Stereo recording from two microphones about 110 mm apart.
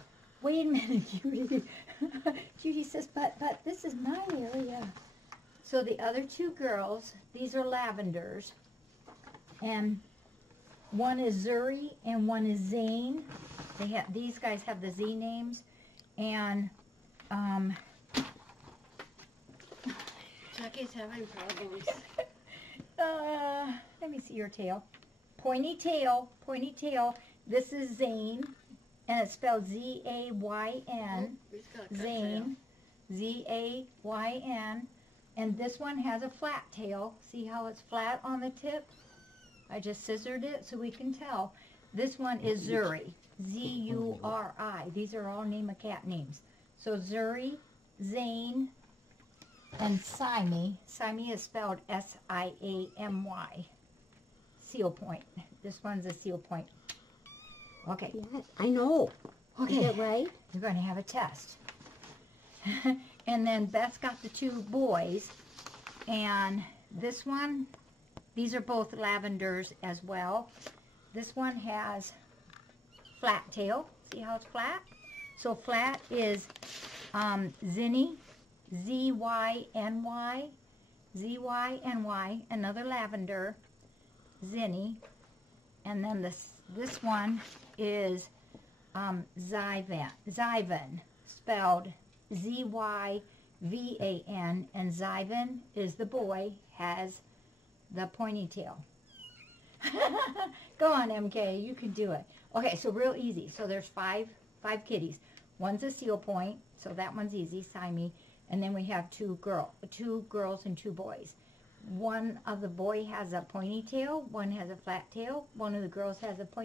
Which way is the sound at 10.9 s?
20° right (ahead or behind).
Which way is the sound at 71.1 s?
20° right (ahead or behind).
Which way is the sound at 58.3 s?
35° left (ahead or behind).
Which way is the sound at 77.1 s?
15° right (ahead or behind).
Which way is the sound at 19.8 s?
Centre (ahead or behind).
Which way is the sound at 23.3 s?
20° right (ahead or behind).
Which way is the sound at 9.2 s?
25° right (ahead or behind).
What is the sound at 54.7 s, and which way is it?
Speech, 15° right (ahead or behind).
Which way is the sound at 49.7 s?
30° right (ahead or behind).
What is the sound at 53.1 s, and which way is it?
Speech, 40° right (ahead or behind).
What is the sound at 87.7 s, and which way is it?
A woman's voice, 15° right (ahead or behind).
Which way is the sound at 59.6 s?
30° right (ahead or behind).